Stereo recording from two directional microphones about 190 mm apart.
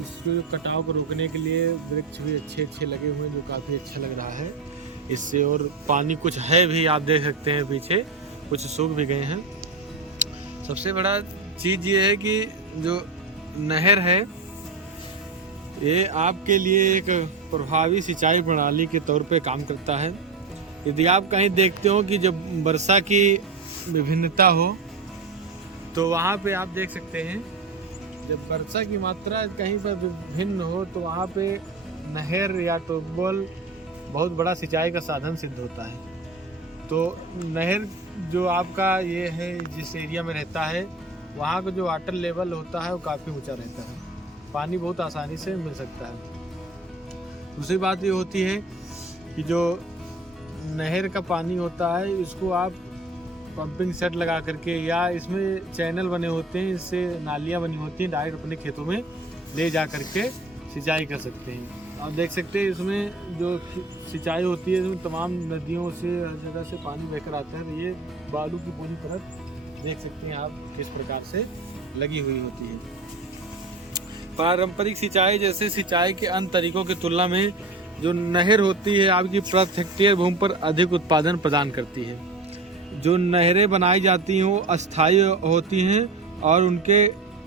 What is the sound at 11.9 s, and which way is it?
Music, 25° right (ahead or behind).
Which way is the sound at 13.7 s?
30° right (ahead or behind).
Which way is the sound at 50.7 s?
Centre (ahead or behind).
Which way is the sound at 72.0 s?
70° right (ahead or behind).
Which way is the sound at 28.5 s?
60° right (ahead or behind).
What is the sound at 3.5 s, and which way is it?
Speech, 50° right (ahead or behind).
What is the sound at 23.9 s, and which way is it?
Speech, 50° right (ahead or behind).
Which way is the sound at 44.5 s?
Centre (ahead or behind).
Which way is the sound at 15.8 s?
35° right (ahead or behind).